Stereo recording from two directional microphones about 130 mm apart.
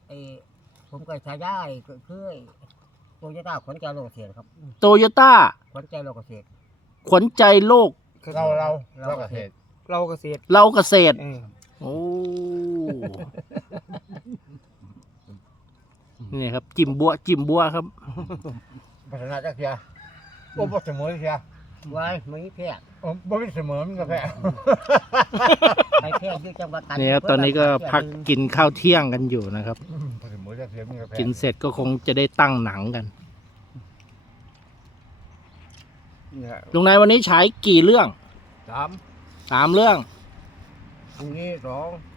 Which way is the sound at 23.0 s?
10° left (ahead or behind).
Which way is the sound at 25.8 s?
25° left (ahead or behind).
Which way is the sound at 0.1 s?
10° left (ahead or behind).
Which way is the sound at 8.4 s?
5° left (ahead or behind).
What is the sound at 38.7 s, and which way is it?
A man's voice, 15° left (ahead or behind).